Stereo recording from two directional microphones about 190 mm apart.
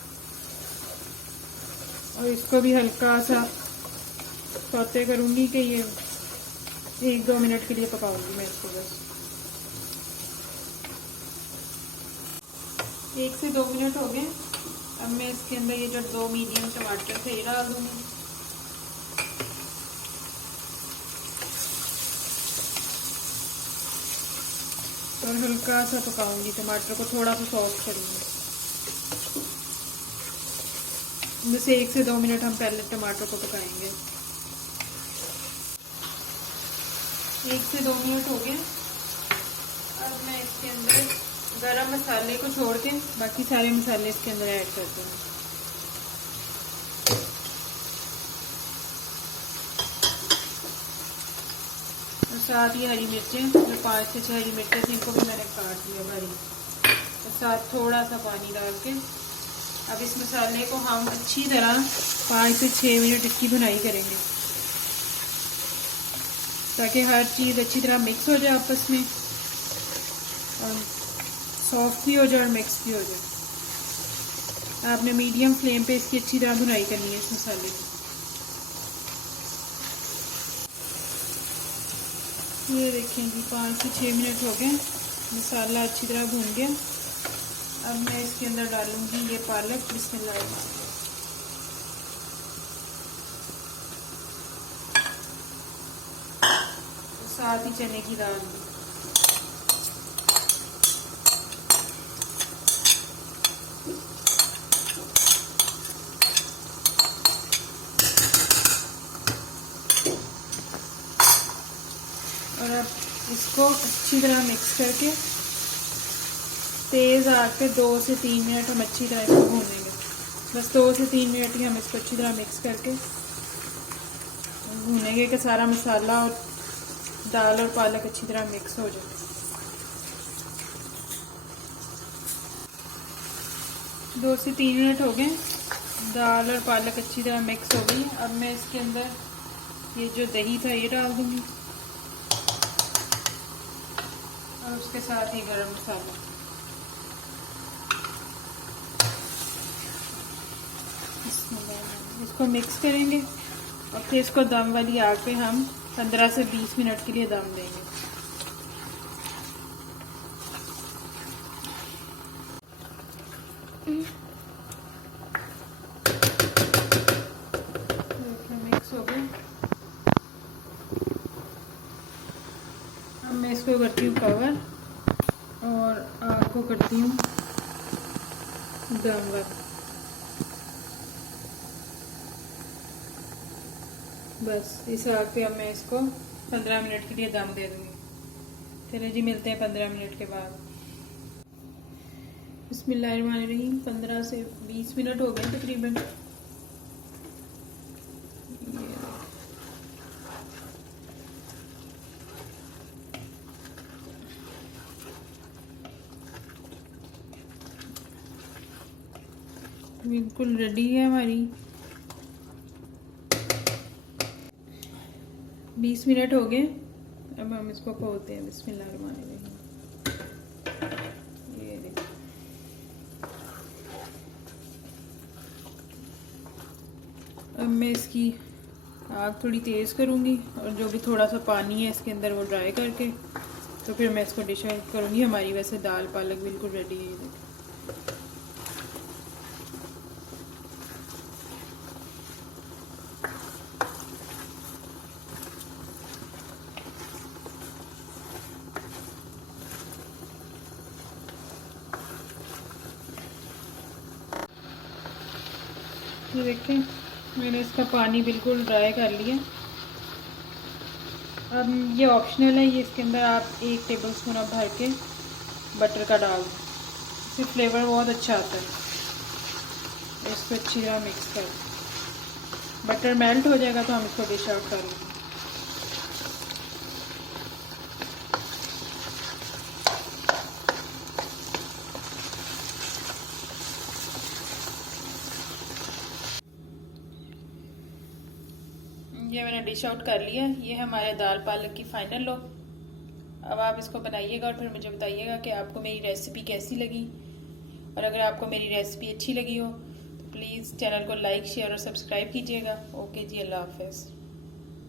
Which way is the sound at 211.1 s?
50° left (ahead or behind).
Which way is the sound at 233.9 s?
50° left (ahead or behind).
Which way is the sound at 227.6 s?
50° left (ahead or behind).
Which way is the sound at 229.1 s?
55° left (ahead or behind).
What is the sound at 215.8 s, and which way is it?
A woman's voice, 55° left (ahead or behind).